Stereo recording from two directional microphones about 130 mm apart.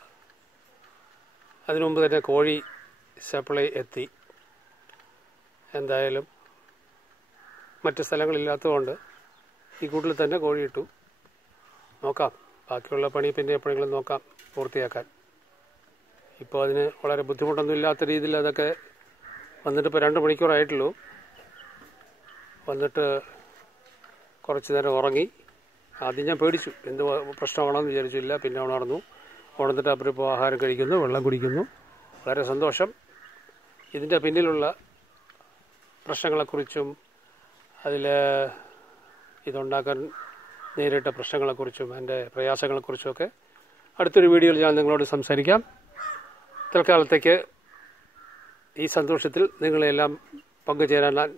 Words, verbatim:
അതിനു മുമ്പ് തന്നെ കോഴി സപ്ലൈ എത്തി. എന്തായാലും മറ്റ് സ്ഥലങ്ങളില്ലാത്തതുകൊണ്ട് ഈ കൂട്ടിൽ തന്നെ കോഴി ഇട്ടു. നോക്കാം, ബാക്കിയുള്ള പണി പിന്നെ എപ്പോഴെങ്കിലും നോക്കാം പൂർത്തിയാക്കാൻ. ഇപ്പോൾ അതിന് വളരെ ബുദ്ധിമുട്ടൊന്നും ഇല്ലാത്ത രീതിയിൽ അതൊക്കെ വന്നിട്ട് ഇപ്പോൾ രണ്ട് മണിക്കൂറായിട്ടുള്ളൂ. വന്നിട്ട് കുറച്ച് നേരം ഉറങ്ങി. ആദ്യം ഞാൻ പേടിച്ചു, എന്ത് പ്രശ്നമാണെന്ന് വിചാരിച്ചില്ല. പിന്നെ ഉണർന്നു. ഉണർന്നിട്ട് അവരിപ്പോൾ ആഹാരം കഴിക്കുന്നു, വെള്ളം കുടിക്കുന്നു. വളരെ സന്തോഷം. ഇതിൻ്റെ പിന്നിലുള്ള പ്രശ്നങ്ങളെക്കുറിച്ചും അതിൽ ഇതുണ്ടാക്കാൻ നേരിട്ട പ്രശ്നങ്ങളെക്കുറിച്ചും എൻ്റെ പ്രയാസങ്ങളെക്കുറിച്ചുമൊക്കെ അടുത്തൊരു വീഡിയോയിൽ ഞാൻ നിങ്ങളോട് സംസാരിക്കാം. തൽക്കാലത്തേക്ക് ഈ സന്തോഷത്തിൽ നിങ്ങളെല്ലാം പങ്കുചേരാൻ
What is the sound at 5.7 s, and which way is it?
Speech, 15° left (ahead or behind).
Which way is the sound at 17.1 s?
20° left (ahead or behind).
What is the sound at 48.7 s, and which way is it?
Speech, 15° left (ahead or behind).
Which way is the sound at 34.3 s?
20° left (ahead or behind).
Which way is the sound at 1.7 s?
15° left (ahead or behind).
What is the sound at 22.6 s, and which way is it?
Speech, 20° left (ahead or behind).